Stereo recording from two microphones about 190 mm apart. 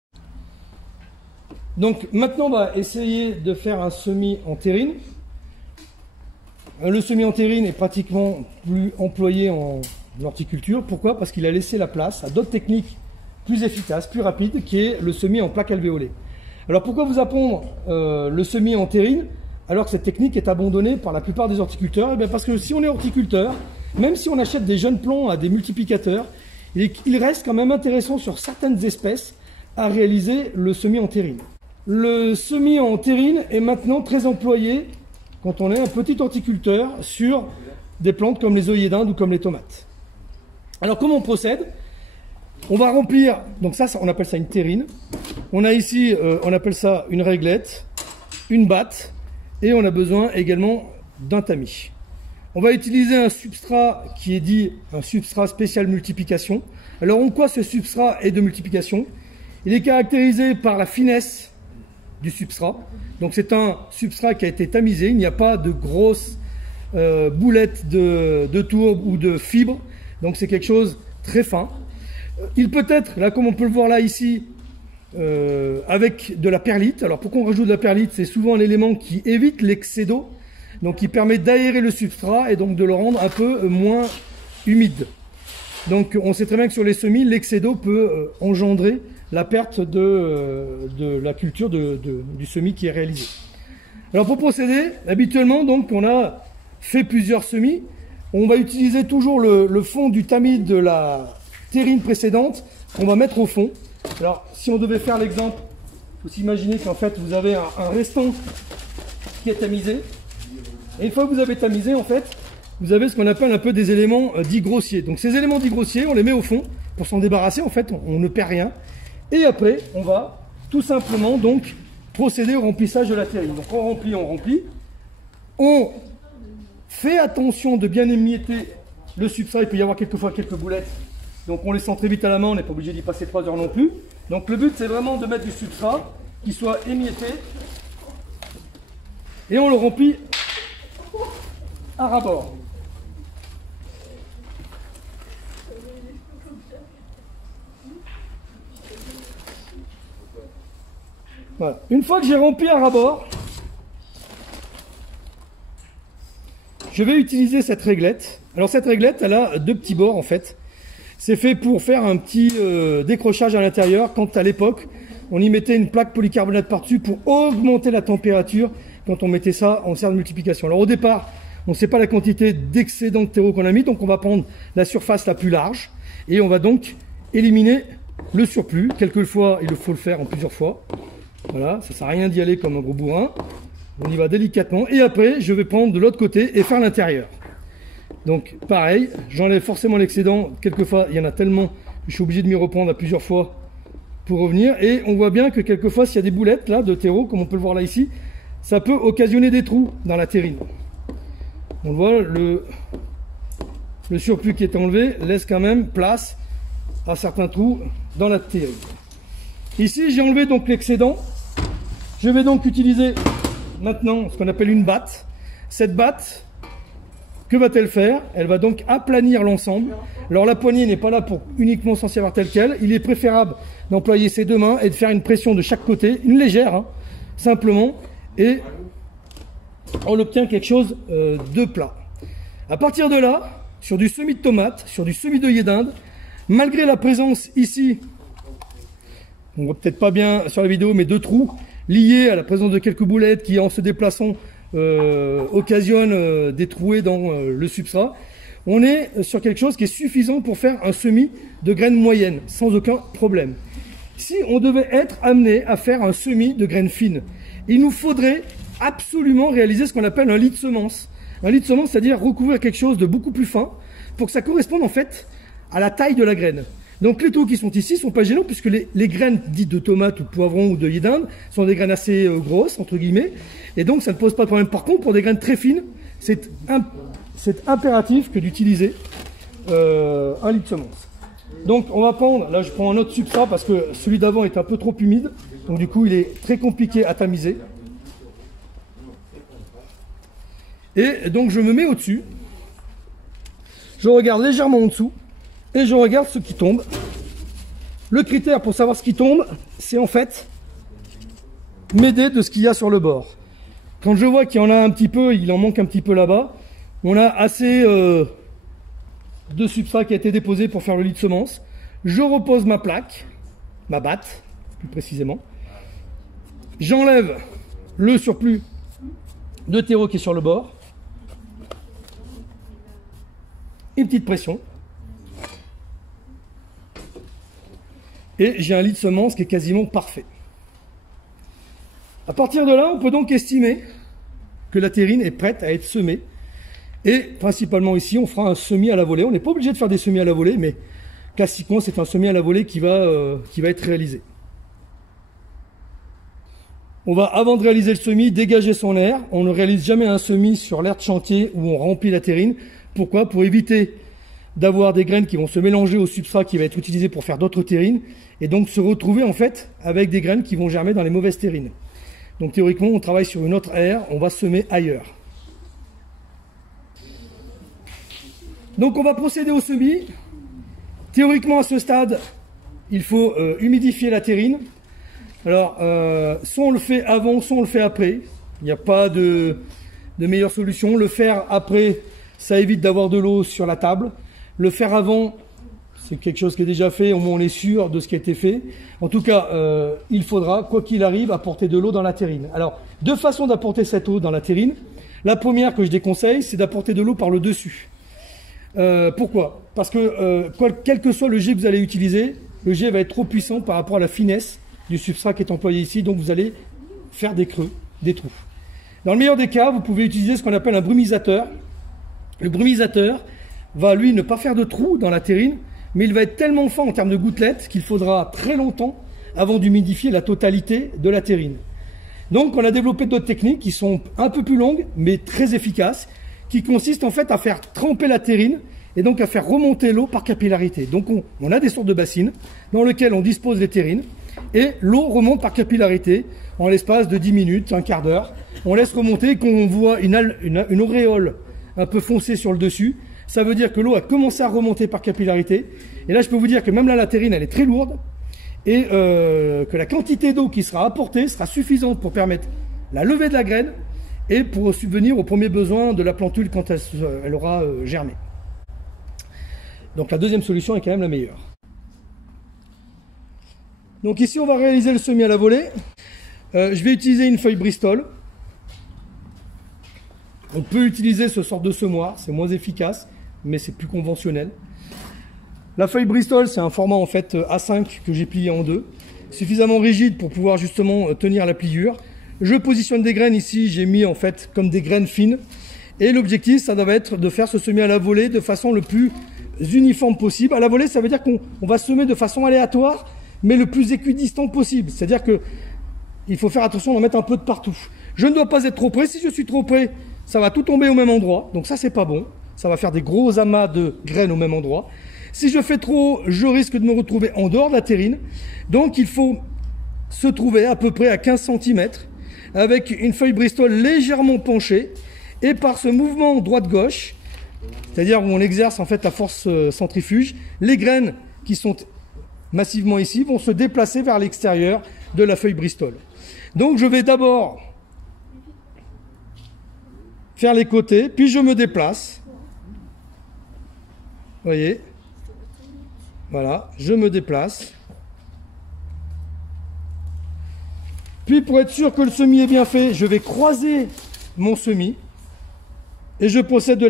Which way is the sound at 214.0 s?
45° right (ahead or behind).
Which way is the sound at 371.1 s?
50° right (ahead or behind).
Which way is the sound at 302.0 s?
25° right (ahead or behind).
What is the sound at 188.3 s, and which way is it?
Speech, 50° right (ahead or behind).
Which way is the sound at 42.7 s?
45° right (ahead or behind).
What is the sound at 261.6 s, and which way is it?
A man's voice, 50° right (ahead or behind).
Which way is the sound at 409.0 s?
40° right (ahead or behind).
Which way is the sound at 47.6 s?
40° right (ahead or behind).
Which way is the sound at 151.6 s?
45° right (ahead or behind).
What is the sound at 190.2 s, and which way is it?
Speech, 50° right (ahead or behind).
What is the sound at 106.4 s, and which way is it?
Speech, 30° right (ahead or behind).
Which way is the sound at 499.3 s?
50° left (ahead or behind).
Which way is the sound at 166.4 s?
45° right (ahead or behind).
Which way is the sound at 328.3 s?
50° right (ahead or behind).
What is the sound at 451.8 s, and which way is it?
Speech, 50° right (ahead or behind).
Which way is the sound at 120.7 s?
40° right (ahead or behind).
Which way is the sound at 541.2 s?
50° left (ahead or behind).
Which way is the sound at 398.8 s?
55° right (ahead or behind).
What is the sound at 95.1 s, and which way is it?
Speech, 55° right (ahead or behind).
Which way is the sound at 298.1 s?
35° right (ahead or behind).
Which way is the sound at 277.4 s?
15° right (ahead or behind).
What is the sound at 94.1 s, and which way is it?
A man's voice, 55° right (ahead or behind).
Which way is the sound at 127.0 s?
50° right (ahead or behind).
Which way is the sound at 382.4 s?
45° right (ahead or behind).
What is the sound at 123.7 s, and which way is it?
Speech, 25° right (ahead or behind).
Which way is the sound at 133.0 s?
25° right (ahead or behind).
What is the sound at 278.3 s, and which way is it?
A man's voice, 45° right (ahead or behind).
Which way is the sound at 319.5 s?
25° right (ahead or behind).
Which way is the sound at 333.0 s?
45° right (ahead or behind).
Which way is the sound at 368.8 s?
55° right (ahead or behind).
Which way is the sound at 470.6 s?
40° right (ahead or behind).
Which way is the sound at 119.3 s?
50° right (ahead or behind).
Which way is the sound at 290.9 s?
50° right (ahead or behind).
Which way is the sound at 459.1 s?
45° right (ahead or behind).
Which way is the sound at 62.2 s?
50° right (ahead or behind).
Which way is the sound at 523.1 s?
45° left (ahead or behind).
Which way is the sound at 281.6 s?
40° right (ahead or behind).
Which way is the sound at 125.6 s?
50° right (ahead or behind).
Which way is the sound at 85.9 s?
50° right (ahead or behind).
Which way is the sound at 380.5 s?
60° right (ahead or behind).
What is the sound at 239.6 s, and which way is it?
Speech, 40° right (ahead or behind).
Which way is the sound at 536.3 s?
50° left (ahead or behind).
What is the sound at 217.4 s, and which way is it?
A man's voice, 50° right (ahead or behind).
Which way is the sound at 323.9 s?
45° right (ahead or behind).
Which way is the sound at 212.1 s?
20° right (ahead or behind).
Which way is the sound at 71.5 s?
50° right (ahead or behind).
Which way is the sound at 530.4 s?
45° left (ahead or behind).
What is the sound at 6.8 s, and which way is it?
Speech, 35° right (ahead or behind).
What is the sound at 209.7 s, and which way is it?
Speech, 55° right (ahead or behind).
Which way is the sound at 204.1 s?
55° right (ahead or behind).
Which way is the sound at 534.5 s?
50° left (ahead or behind).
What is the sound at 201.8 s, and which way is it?
Speech, 55° right (ahead or behind).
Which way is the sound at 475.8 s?
10° left (ahead or behind).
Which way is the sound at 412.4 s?
45° right (ahead or behind).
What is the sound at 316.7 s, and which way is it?
Speech, 55° right (ahead or behind).